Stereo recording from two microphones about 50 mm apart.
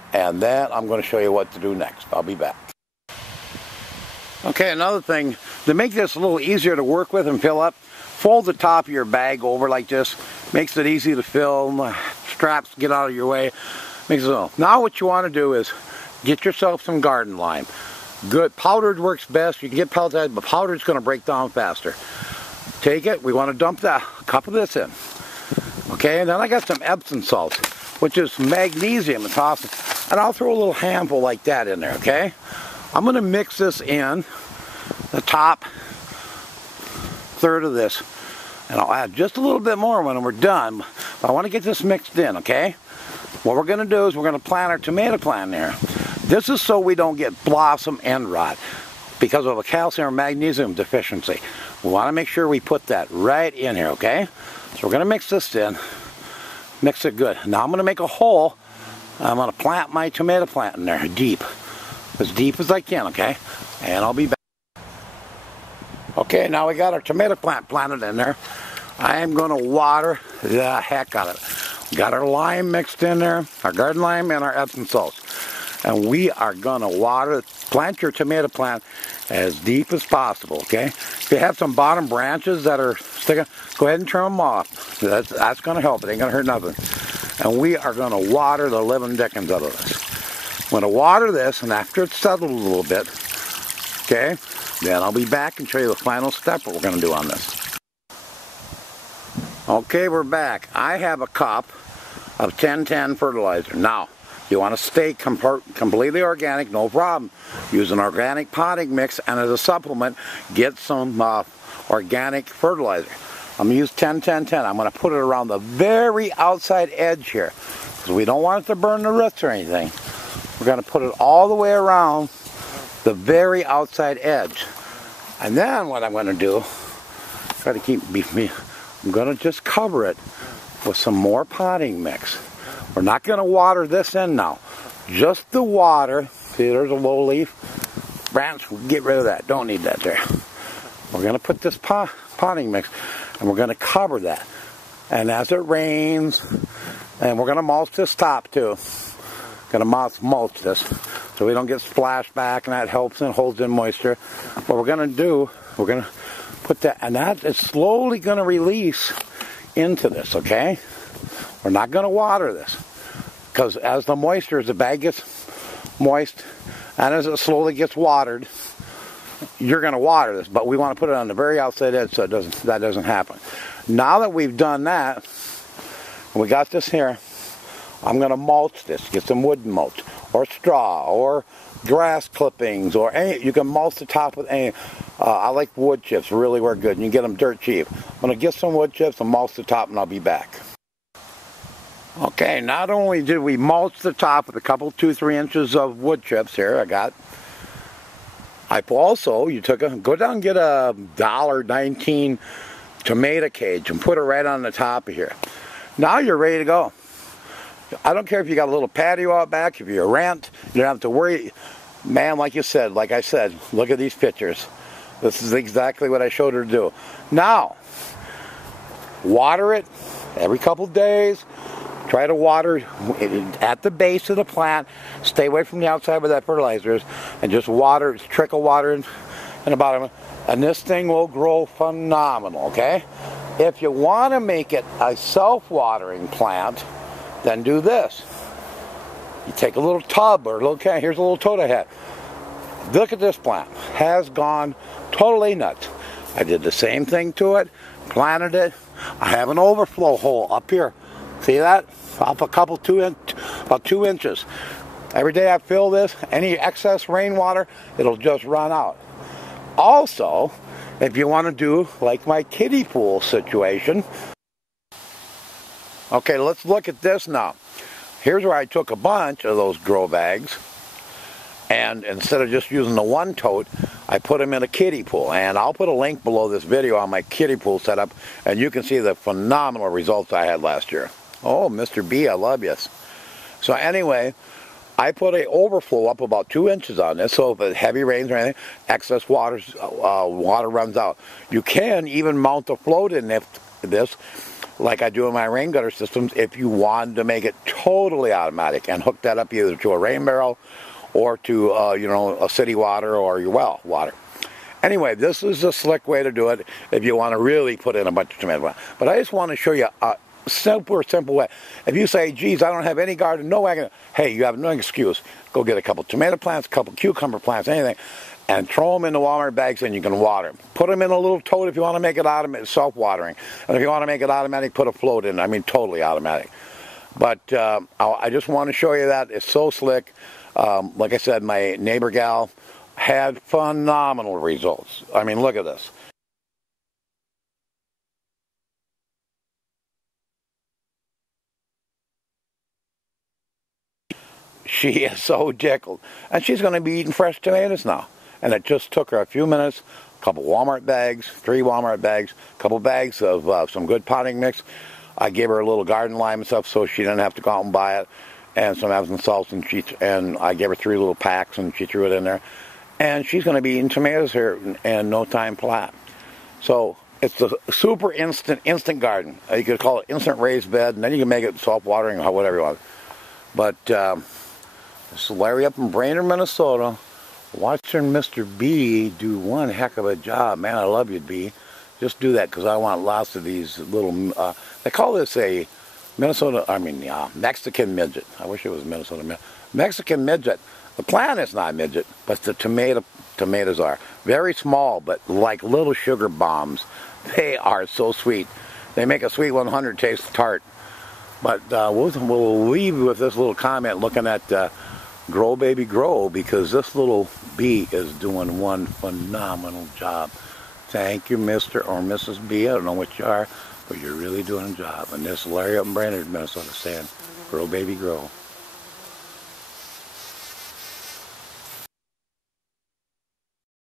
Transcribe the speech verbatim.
And then I'm going to show you what to do next. I'll be back. Okay, another thing, to make this a little easier to work with and fill up, fold the top of your bag over like this. Makes it easy to fill. Straps get out of your way. Makes it so. Now what you want to do is get yourself some garden lime. Good. Powdered works best. You can get pelletized, but powdered's going to break down faster. Take it. We want to dump that cup of this in. Okay, and then I got some Epsom salts, which is magnesium. It's awesome. And I'll throw a little handful like that in there, okay? I'm going to mix this in the top third of this. And I'll add just a little bit more when we're done. But I want to get this mixed in, okay? What we're going to do is we're going to plant our tomato plant there. This is so we don't get blossom end rot because of a calcium or magnesium deficiency. We want to make sure we put that right in here, okay? So we're going to mix this in. Mix it good. Now I'm going to make a hole. I'm going to plant my tomato plant in there deep. As deep as I can, okay? And I'll be back. Okay, now we got our tomato plant planted in there. I am going to water the heck out of it. We got our lime mixed in there, our garden lime and our Epsom salts. And we are going to water, plant your tomato plant as deep as possible, okay? If you have some bottom branches that are sticking, go ahead and trim them off. That's, that's going to help. It ain't going to hurt nothing. And we are going to water the living dickens out of this. I'm going to water this, and after it's settled a little bit, okay, then I'll be back and show you the final step what we're going to do on this. Okay, we're back. I have a cup of ten ten fertilizer. Now, you want to stay completely organic, no problem. Use an organic potting mix, and as a supplement, get some uh, organic fertilizer. I'm going to use ten ten ten. I'm going to put it around the very outside edge here, because we don't want it to burn the roots or anything. We're going to put it all the way around the very outside edge. And then what I'm going to do, try to keep me, I'm going to just cover it with some more potting mix. We're not going to water this in now. Just the water. See, there's a low leaf branch. We'll get rid of that. Don't need that there. We're going to put this pot, potting mix, and we're going to cover that. And as it rains, and we're going to mulch this top too. Going to mulch, mulch this so we don't get splashed back, and that helps and holds in moisture. What we're going to do, we're going to put that, and that is slowly going to release into this, okay? We're not going to water this, because as the moisture, as the bag gets moist, and as it slowly gets watered, you're going to water this, but we want to put it on the very outside edge so it doesn't, that doesn't happen. Now that we've done that, and we got this here, I'm going to mulch this. Get some wood mulch, or straw, or grass clippings, or any. You can mulch the top with any. Uh, I like wood chips. Really work good. And you can get them dirt cheap. I'm going to get some wood chips and mulch the top, and I'll be back. Okay, not only did we mulch the top with a couple, two, three inches of wood chips here, I got. I also, you took a, go down and get a one dollar nineteen tomato cage and put it right on the top of here. Now you're ready to go. I don't care if you got a little patio out back, if you rent, you don't have to worry. Man, like you said, like I said, look at these pictures. This is exactly what I showed her to do. Now, Water it every couple of days. Try to water at the base of the plant. Stay away from the outside where that fertilizer is, and just water, trickle water in, in the bottom. And this thing will grow phenomenal, okay? If you want to make it a self-watering plant, then do this. You take a little tub or a little can. Here's a little tote I had. Look at this plant. Has gone totally nuts. I did the same thing to it. Planted it. I have an overflow hole up here. See that? Up a couple, two inch, about two inches. Every day I fill this. Any excess rainwater, it'll just run out. Also, if you want to do like my kiddie pool situation. Okay, let's look at this now. Here's where I took a bunch of those grow bags, and instead of just using the one tote, I put them in a kiddie pool. And I'll put a link below this video on my kiddie pool setup, and you can see the phenomenal results I had last year. Oh, Mister B, I love you. So anyway, I put a overflow up about two inches on this, so if it heavy rains or anything, excess water, uh, water runs out. You can even mount a float in this, like I do in my rain gutter systems, if you wanted to make it totally automatic and hook that up either to a rain barrel or to, uh, you know, a city water or your well water. Anyway, this is a slick way to do it if you want to really put in a bunch of tomatoes. But I just want to show you a simple, simple way. If you say, geez, I don't have any garden, no way I can, hey, you have no excuse. Go get a couple tomato plants, a couple cucumber plants, anything, and throw them in the Walmart bags and you can water them. Put them in a little tote if you want to make it automatic, self-watering. And if you want to make it automatic, put a float in. I mean, totally automatic. But uh, I just want to show you that. It's so slick. Um, like I said, my neighbor gal had phenomenal results. I mean, look at this. She is so tickled. And she's going to be eating fresh tomatoes now. And it just took her a few minutes, a couple Walmart bags, three Walmart bags, a couple bags of uh, some good potting mix. I gave her a little garden lime and stuff so she didn't have to go out and buy it. And some Epsom salts, and, she, and I gave her three little packs and she threw it in there. And she's going to be eating tomatoes here in, in no time flat. So it's a super instant, instant garden. You could call it instant raised bed, and then you can make it self-watering or whatever you want. But um, this is Larry up in Brainerd, Minnesota, watching Mister B do one heck of a job. Man, I love you, B. Just do that because I want lots of these little, uh, they call this a Minnesota, I mean, uh, Mexican midget. I wish it was Minnesota midget. Mexican midget. The plant is not midget, but the tomato tomatoes are. Very small, but like little sugar bombs. They are so sweet. They make a Sweet one hundred taste tart. But uh, we'll, we'll leave with this little comment looking at uh, Grow Baby Grow, because this little bee is doing one phenomenal job. Thank you, Mister or Missus B. I don't know what you are, but you're really doing a job. And this is Larry up in Brainerd, Minnesota, saying, Grow Baby Grow.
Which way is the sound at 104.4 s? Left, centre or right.
Centre.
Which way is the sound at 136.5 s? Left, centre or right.
Left.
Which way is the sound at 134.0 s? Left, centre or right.
Left.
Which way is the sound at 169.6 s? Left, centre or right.
Left.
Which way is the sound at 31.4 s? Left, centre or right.
Centre.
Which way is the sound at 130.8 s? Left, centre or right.
Left.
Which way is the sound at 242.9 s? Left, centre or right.
Centre.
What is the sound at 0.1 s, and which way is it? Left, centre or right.
Speech, centre.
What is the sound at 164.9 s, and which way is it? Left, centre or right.
Speech, left.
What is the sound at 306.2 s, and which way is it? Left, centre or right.
Speech, centre.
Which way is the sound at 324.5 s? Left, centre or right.
Left.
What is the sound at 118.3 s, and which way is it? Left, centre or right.
Speech, left.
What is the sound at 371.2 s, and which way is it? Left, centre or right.
Speech, left.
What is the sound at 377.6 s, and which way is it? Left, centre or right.
Speech, centre.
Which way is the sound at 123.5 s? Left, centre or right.
Centre.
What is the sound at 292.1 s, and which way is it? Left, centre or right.
Speech, centre.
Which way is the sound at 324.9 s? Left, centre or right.
Centre.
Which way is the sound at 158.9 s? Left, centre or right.
Left.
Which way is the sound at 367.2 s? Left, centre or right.
Left.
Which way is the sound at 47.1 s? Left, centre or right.
Centre.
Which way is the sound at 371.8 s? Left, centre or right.
Centre.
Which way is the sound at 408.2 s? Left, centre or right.
Centre.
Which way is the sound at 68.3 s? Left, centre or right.
Centre.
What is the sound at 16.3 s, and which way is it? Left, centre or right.
Speech, centre.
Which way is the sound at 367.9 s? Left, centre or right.
Centre.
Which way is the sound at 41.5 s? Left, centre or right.
Centre.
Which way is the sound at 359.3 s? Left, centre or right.
Left.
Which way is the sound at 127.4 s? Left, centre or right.
Left.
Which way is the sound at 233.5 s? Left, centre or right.
Left.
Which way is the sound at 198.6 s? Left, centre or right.
Centre.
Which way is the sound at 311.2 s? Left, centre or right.
Centre.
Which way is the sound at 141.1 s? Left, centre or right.
Left.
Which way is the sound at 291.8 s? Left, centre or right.
Centre.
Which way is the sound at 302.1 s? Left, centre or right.
Centre.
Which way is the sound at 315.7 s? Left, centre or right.
Left.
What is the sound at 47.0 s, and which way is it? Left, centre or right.
Music, centre.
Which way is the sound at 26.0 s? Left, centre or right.
Centre.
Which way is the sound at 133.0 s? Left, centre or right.
Left.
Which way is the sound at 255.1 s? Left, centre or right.
Centre.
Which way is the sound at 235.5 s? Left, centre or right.
Left.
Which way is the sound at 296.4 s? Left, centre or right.
Centre.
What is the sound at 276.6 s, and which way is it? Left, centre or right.
Speech, centre.